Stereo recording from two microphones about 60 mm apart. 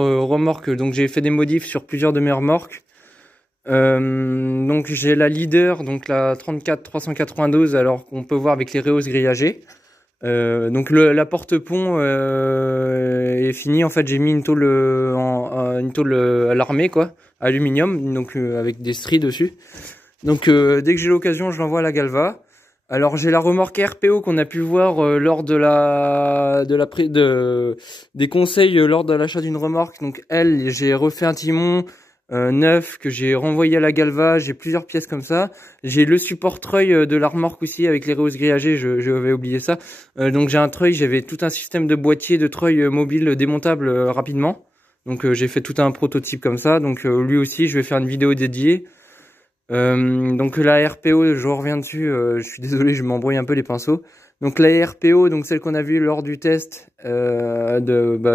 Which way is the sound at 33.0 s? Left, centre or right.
Left.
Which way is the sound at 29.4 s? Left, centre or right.
Left.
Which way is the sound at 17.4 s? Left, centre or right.
Left.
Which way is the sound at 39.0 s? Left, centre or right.
Left.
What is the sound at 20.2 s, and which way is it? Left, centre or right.
Speech, left.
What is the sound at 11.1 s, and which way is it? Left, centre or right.
Speech, left.